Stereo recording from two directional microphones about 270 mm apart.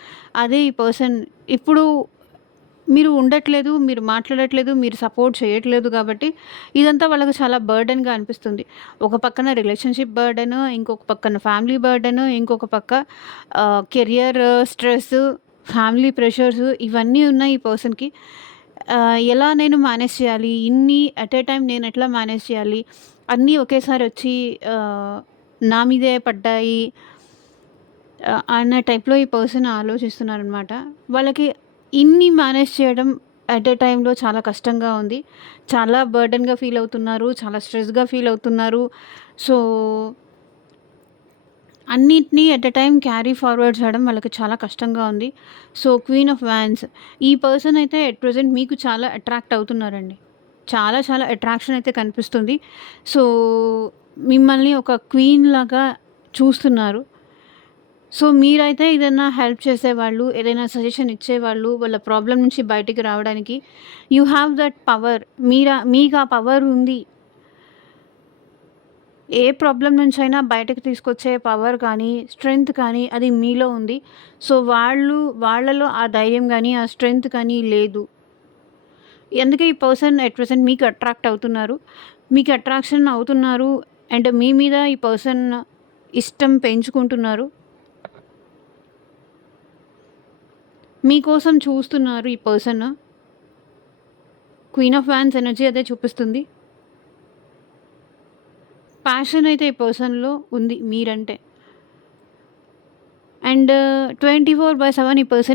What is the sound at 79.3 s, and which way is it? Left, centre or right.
A woman's voice, left.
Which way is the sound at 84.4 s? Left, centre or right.
Left.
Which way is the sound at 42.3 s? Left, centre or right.
Left.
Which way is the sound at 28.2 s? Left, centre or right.
Left.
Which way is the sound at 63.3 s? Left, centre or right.
Left.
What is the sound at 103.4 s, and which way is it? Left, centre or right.
A woman's voice, left.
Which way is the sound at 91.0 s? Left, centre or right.
Left.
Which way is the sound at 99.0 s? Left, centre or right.
Left.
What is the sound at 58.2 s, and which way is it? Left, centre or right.
Speech, left.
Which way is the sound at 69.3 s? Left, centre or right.
Left.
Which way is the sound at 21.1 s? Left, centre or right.
Left.